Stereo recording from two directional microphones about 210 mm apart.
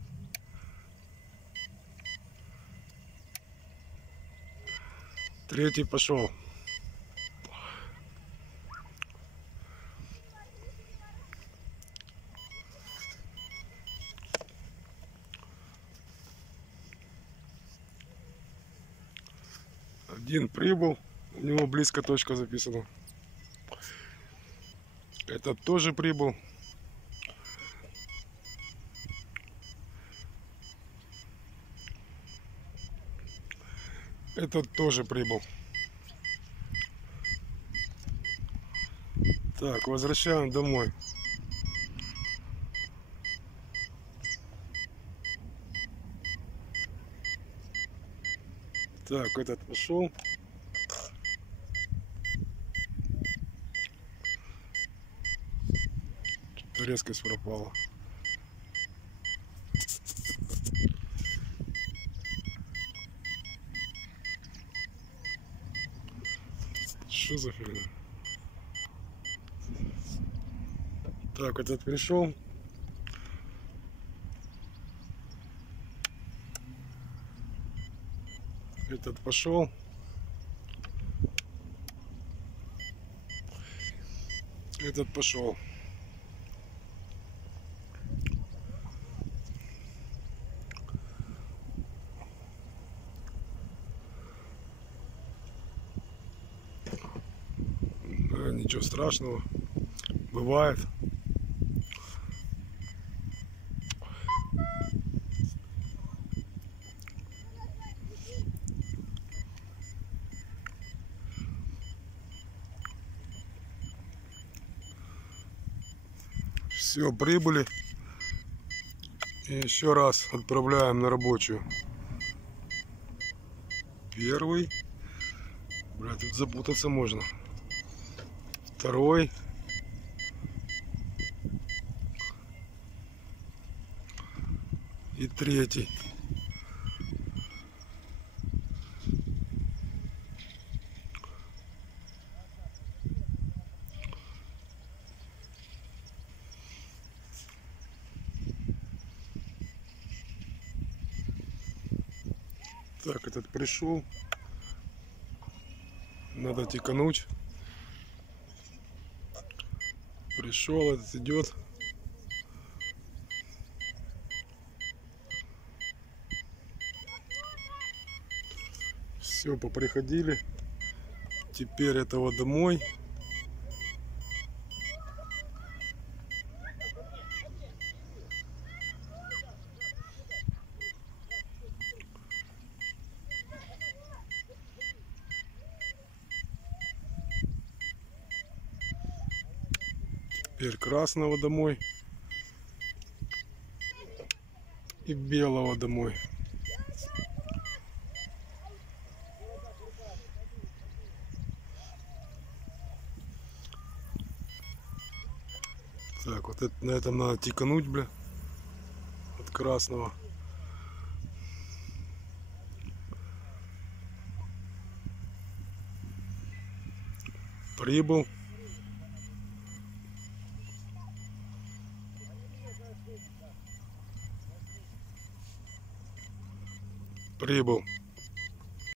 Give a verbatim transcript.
Третий пошел. Один прибыл, у него близко точка записана. Этот тоже прибыл. Этот тоже прибыл. Так, возвращаем домой. Так, этот пошел. Что-то резкость пропала. Что за фигня? Так, этот пришел. Этот пошел. Этот пошел. Да, ничего страшного. Бывает. Все, прибыли. И еще раз отправляем на рабочую. Первый. Бля, тут запутаться можно. Второй. И третий. Так, этот пришел. Надо тикануть. Пришел, этот идет. Все, поприходили. Теперь этого домой. Теперь красного домой и белого домой. Так, вот это, на этом надо тикануть, бля, от красного. Прибыл. Прибыл.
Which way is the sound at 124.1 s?
10° left (ahead or behind).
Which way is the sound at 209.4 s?
10° left (ahead or behind).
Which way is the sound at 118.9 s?
10° left (ahead or behind).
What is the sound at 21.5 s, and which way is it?
Speech, 10° left (ahead or behind).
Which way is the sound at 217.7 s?
5° left (ahead or behind).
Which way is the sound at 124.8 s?
55° left (ahead or behind).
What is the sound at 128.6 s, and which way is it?
Speech, 5° left (ahead or behind).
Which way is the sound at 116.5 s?
20° left (ahead or behind).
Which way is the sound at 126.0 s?
5° left (ahead or behind).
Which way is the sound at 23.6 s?
5° left (ahead or behind).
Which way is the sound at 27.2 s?
5° left (ahead or behind).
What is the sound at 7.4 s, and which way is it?
Beep, 5° left (ahead or behind).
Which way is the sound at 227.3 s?
5° left (ahead or behind).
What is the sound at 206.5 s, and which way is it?
Speech, 15° left (ahead or behind).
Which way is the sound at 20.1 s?
10° left (ahead or behind).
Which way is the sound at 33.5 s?
5° left (ahead or behind).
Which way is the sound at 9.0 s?
5° left (ahead or behind).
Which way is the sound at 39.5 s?
10° left (ahead or behind).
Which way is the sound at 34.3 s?
5° left (ahead or behind).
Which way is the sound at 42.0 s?
15° left (ahead or behind).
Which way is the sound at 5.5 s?
5° left (ahead or behind).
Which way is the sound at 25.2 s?
5° left (ahead or behind).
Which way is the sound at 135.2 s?
5° left (ahead or behind).